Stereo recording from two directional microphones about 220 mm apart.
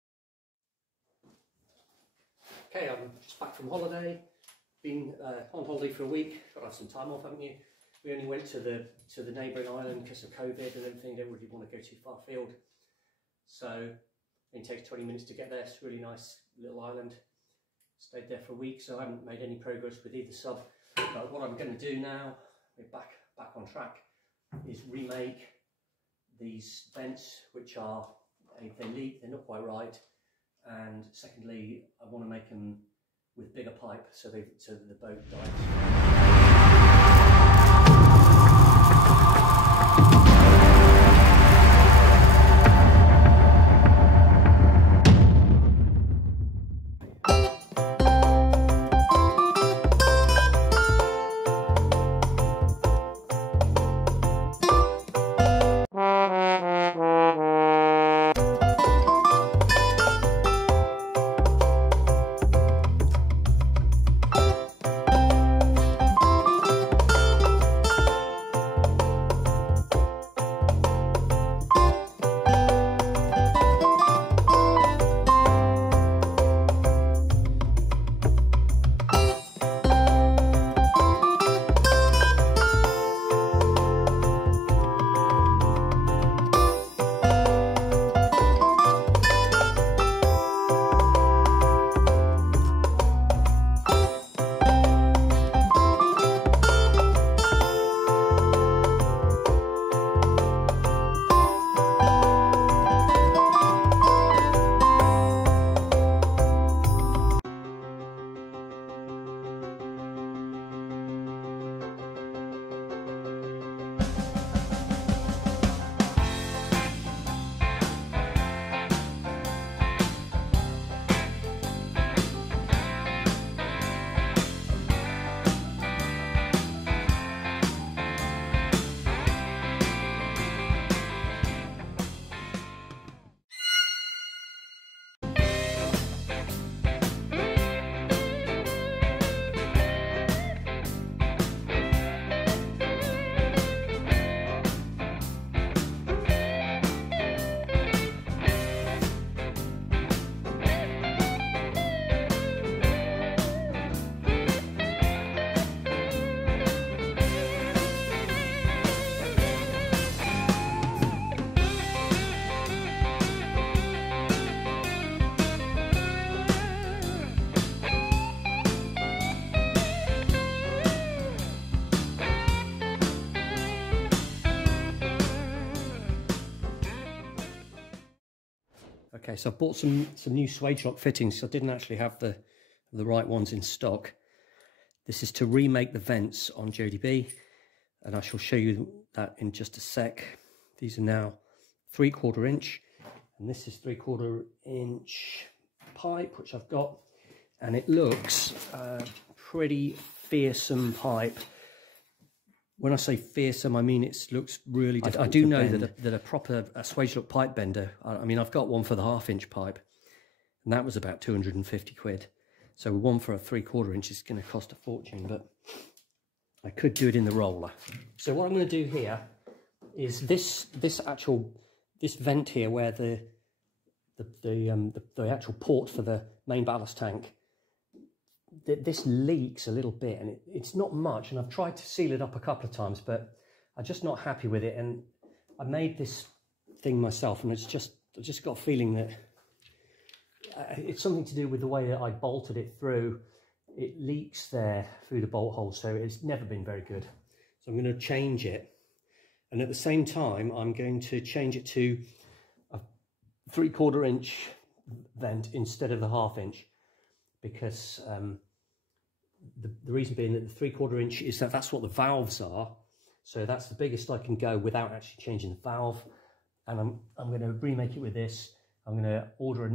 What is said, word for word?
Okay, I'm just back from holiday. Been uh, on holiday for a week. Got to have some time off, haven't you? We only went to the to the neighbouring island because of COVID and everything. Don't really want to go too far afield. So it only takes twenty minutes to get there. It's a really nice little island. Stayed there for a week, so I haven't made any progress with either sub. But what I'm going to do now, we're back back on track, is remake these vents, which are if they leak, they're not quite right, and secondly, I want to make them with bigger pipe so they so that the boat dives. Okay, so I bought some some new Swageshock fittings. So I didn't actually have the the right ones in stock. This is to remake the vents on J D B, and I shall show you that in just a sec. These are now three quarter inch, and this is three quarter inch pipe, which I've got, and it looks uh, pretty fearsome pipe. When I say fearsome, I mean it looks really difficult. I, I do know that a, that a proper a Swageshock pipe bender, I, I mean, I've got one for the half inch pipe, and that was about two hundred and fifty quid. So one for a three quarter inch is going to cost a fortune, but I could do it in the roller. So what I'm going to do here is this this actual this vent here, where the the the, um, the, the actual port for the main ballast tank, this leaks a little bit, and it, it's not much, and I've tried to seal it up a couple of times, but I'm just not happy with it. And I made this thing myself, and it's just I just got a feeling that uh, it's something to do with the way that I bolted it through. It leaks there through the bolt hole, so it's never been very good. So I'm going to change it, and at the same time I'm going to change it to a three quarter inch vent instead of the half inch. Because um, the, the reason being that the three quarter inch is that that's what the valves are. So that's the biggest I can go without actually changing the valve. And I'm, I'm going to remake it with this. I'm going to order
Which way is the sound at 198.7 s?
Centre (ahead or behind).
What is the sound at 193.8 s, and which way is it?
Speech, 35° left (ahead or behind).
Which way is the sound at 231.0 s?
Centre (ahead or behind).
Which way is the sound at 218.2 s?
40° left (ahead or behind).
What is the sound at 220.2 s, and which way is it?
Speech, 25° left (ahead or behind).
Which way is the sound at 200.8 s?
10° left (ahead or behind).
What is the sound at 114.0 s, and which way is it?
Music, centre (ahead or behind).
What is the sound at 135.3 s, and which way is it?
Music, centre (ahead or behind).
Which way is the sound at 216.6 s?
45° left (ahead or behind).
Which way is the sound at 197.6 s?
50° left (ahead or behind).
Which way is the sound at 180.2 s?
35° left (ahead or behind).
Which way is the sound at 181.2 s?
30° left (ahead or behind).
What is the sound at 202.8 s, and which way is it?
Speech, 40° left (ahead or behind).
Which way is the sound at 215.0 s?
35° left (ahead or behind).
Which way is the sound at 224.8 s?
25° left (ahead or behind).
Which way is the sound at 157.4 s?
Centre (ahead or behind).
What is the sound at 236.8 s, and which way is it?
Speech, 30° left (ahead or behind).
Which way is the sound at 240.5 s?
30° left (ahead or behind).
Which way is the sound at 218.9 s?
15° left (ahead or behind).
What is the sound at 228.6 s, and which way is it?
Speech, 15° left (ahead or behind).